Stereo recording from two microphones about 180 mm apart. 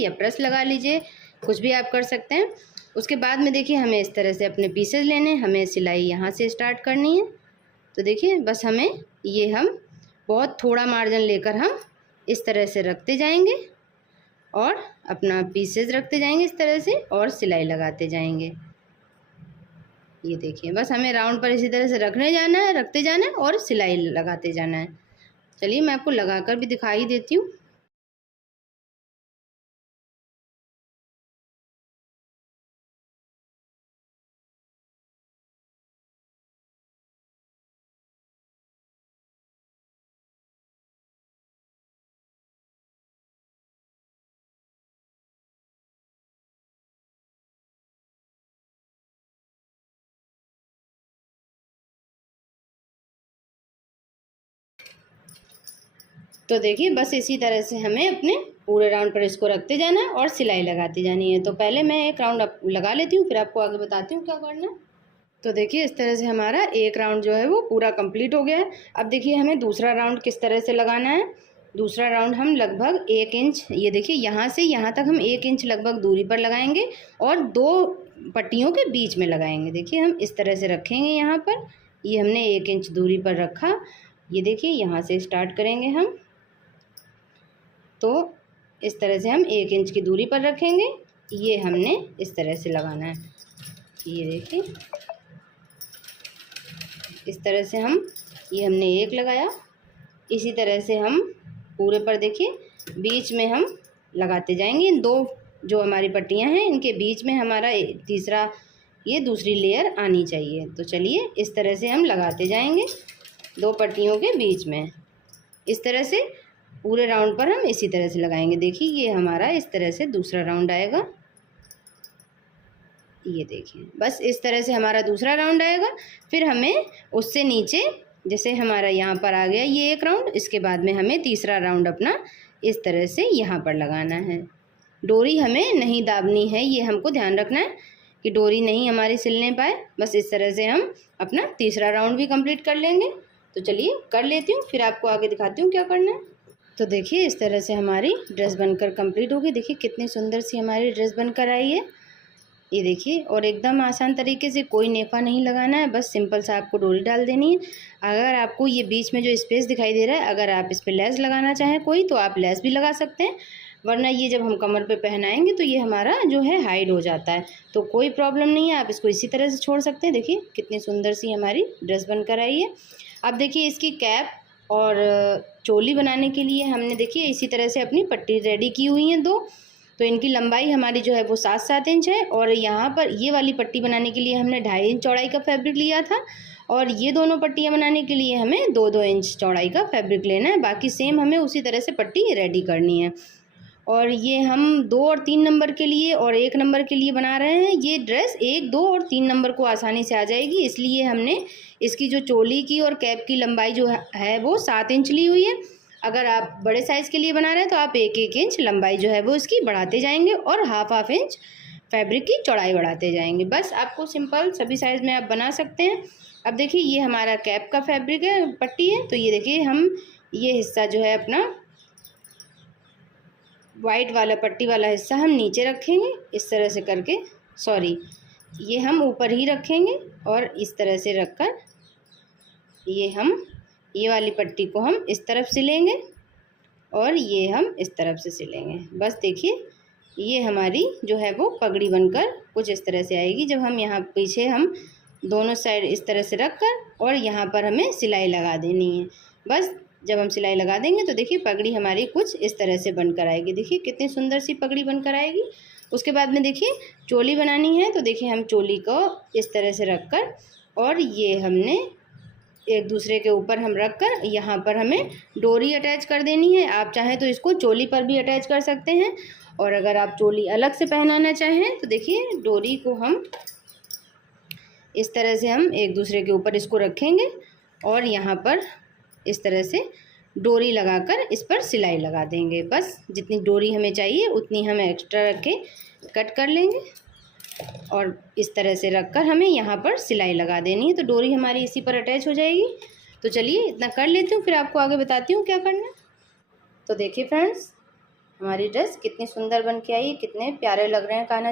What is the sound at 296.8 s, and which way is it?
Speech, 10° right (ahead or behind).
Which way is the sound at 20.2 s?
60° right (ahead or behind).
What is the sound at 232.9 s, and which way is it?
A woman's voice, 50° right (ahead or behind).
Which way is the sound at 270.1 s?
5° right (ahead or behind).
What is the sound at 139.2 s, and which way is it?
Speech, 55° right (ahead or behind).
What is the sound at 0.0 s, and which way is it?
A woman's voice, 60° right (ahead or behind).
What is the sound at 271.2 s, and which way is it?
A woman's voice, 45° right (ahead or behind).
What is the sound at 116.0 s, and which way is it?
Speech, 55° right (ahead or behind).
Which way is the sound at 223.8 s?
50° right (ahead or behind).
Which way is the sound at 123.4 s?
55° right (ahead or behind).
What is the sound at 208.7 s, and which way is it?
A woman's voice, 50° right (ahead or behind).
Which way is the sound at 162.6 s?
45° right (ahead or behind).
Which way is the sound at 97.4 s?
55° right (ahead or behind).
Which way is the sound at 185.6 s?
45° right (ahead or behind).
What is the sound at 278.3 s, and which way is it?
A woman's voice, 55° right (ahead or behind).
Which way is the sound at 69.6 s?
50° right (ahead or behind).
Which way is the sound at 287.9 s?
55° right (ahead or behind).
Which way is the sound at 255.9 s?
55° right (ahead or behind).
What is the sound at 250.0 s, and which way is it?
A woman's voice, 50° right (ahead or behind).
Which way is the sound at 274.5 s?
55° right (ahead or behind).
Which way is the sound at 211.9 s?
50° right (ahead or behind).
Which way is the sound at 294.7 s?
25° right (ahead or behind).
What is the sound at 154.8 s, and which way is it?
Speech, 40° right (ahead or behind).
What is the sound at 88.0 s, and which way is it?
A woman's voice, 50° right (ahead or behind).